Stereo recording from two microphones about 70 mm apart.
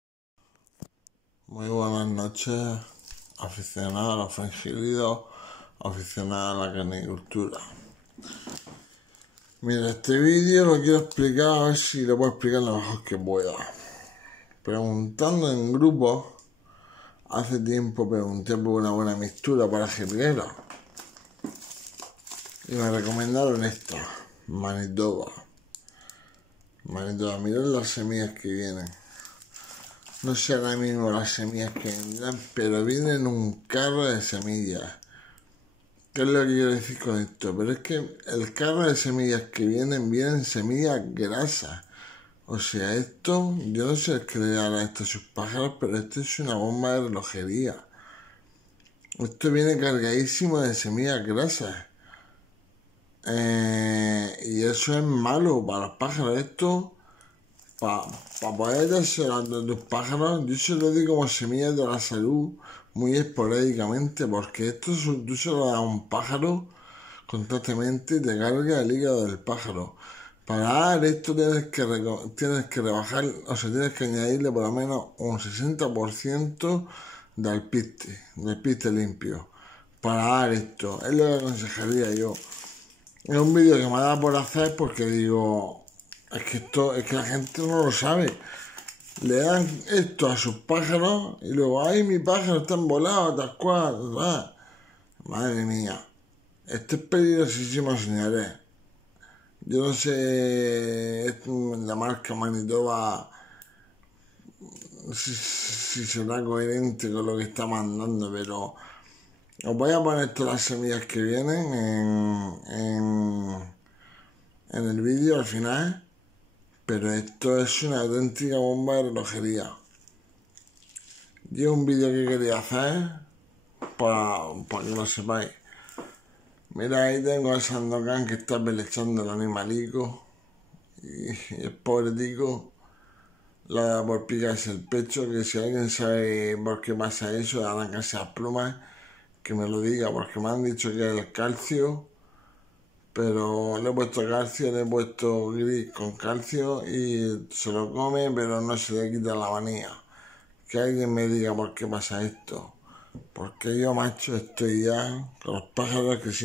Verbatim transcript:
Muy buenas noches, aficionados a los fringílidos, aficionados a la canicultura. Mira, este vídeo lo quiero explicar, a ver si lo puedo explicar lo mejor que pueda. Preguntando en grupo, hace tiempo pregunté por una buena mixtura para jilgueros y me recomendaron esta, Manitoba. Manitoba, mirad las semillas que vienen. No sé ahora mismo las semillas que vendrán, pero vienen un carro de semillas. ¿Qué es lo que quiero decir con esto? Pero es que el carro de semillas que vienen, vienen semillas grasas. O sea, esto, yo no sé qué le dará esto a sus pájaros, pero esto es una bomba de relojería. Esto viene cargadísimo de semillas grasas. Eh, y eso es malo para los pájaros. Esto, para pa poder dárselo a tus pájaros, yo se lo doy como semillas de la salud, muy esporádicamente, porque esto tú se lo das a un pájaro constantemente y te carga el hígado del pájaro. Para dar esto tienes que, tienes que rebajar, o sea, tienes que añadirle por lo menos un sesenta por ciento de alpiste, de alpiste limpio. Para dar esto, es lo que aconsejaría yo. Es un vídeo que me ha dado por hacer porque digo, es que esto, es que la gente no lo sabe. Le dan esto a sus pájaros y luego, ay, mi pájaro está envolado, tal cual, ¿verdad? Madre mía, esto es peligrosísimo, señores. Yo no sé, la marca Manitoba, si, si será coherente con lo que está mandando, pero os voy a poner todas las semillas que vienen en, en, en el vídeo al final. Pero esto es una auténtica bomba de relojería. Yo un vídeo que quería hacer para, para que lo sepáis. Mira, ahí tengo a Sandokan que está pelechando el animalico. Y el pobre tico le da por picarse el pecho. Que si alguien sabe por qué pasa eso, de arrancarse las plumas, que me lo diga, porque me han dicho que es el calcio. Pero le he puesto calcio, le he puesto gris con calcio y se lo come, pero no se le quita la manía. Que alguien me diga por qué pasa esto. Porque yo, macho, estoy ya con los pájaros que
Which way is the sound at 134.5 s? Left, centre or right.
Left.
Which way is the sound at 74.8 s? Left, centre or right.
Left.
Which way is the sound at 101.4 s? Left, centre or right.
Centre.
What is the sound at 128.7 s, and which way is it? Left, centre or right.
Speech, centre.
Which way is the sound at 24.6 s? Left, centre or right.
Left.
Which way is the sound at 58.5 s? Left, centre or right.
Centre.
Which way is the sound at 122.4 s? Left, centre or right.
Left.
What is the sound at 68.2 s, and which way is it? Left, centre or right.
Speech, left.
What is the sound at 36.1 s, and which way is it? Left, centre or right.
Speech, left.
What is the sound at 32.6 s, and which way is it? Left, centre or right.
Speech, left.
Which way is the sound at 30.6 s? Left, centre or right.
Left.